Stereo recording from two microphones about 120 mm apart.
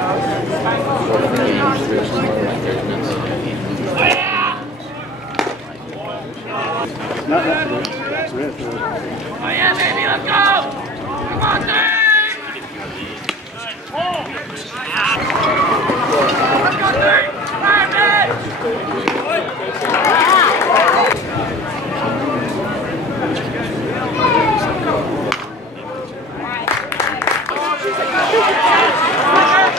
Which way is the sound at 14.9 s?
Centre (ahead or behind).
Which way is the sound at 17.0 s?
20° right (ahead or behind).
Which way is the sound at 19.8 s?
20° left (ahead or behind).